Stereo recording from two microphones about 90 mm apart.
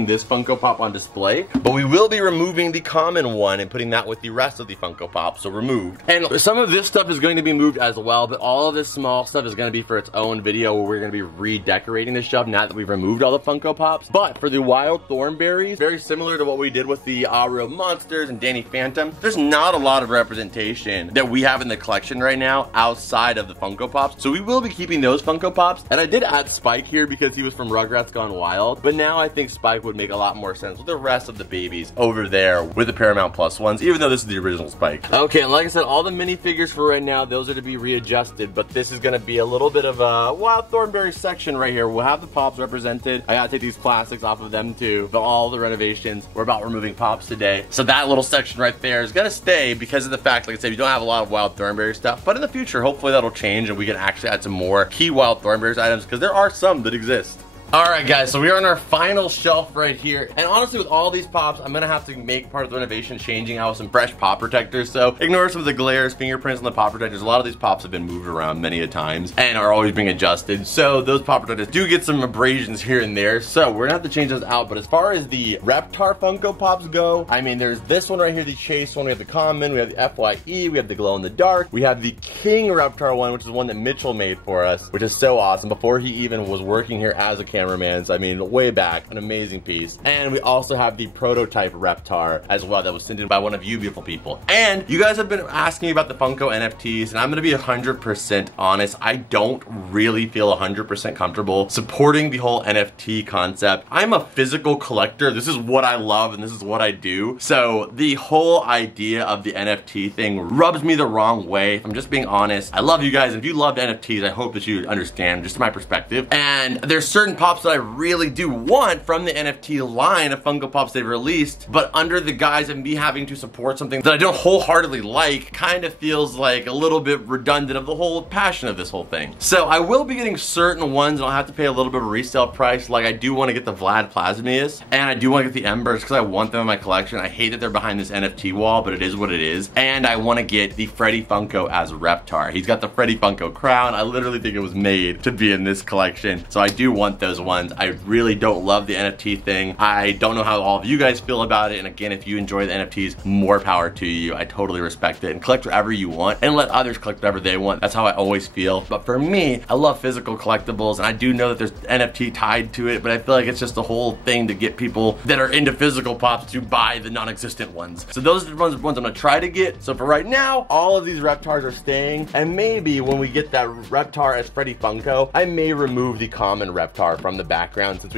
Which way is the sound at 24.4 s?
10° right (ahead or behind).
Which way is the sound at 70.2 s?
10° right (ahead or behind).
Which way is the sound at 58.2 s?
15° left (ahead or behind).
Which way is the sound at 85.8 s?
65° left (ahead or behind).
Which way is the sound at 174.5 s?
50° left (ahead or behind).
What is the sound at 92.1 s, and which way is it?
Speech, 45° left (ahead or behind).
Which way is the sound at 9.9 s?
25° left (ahead or behind).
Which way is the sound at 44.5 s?
40° left (ahead or behind).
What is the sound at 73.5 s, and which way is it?
Speech, 20° left (ahead or behind).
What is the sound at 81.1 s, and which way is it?
Speech, 65° left (ahead or behind).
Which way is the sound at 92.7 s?
60° left (ahead or behind).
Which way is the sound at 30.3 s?
25° left (ahead or behind).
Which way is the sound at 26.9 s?
50° left (ahead or behind).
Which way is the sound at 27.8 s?
65° left (ahead or behind).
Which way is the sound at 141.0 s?
10° right (ahead or behind).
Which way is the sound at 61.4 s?
30° left (ahead or behind).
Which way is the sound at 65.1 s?
10° left (ahead or behind).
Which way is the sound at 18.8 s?
15° right (ahead or behind).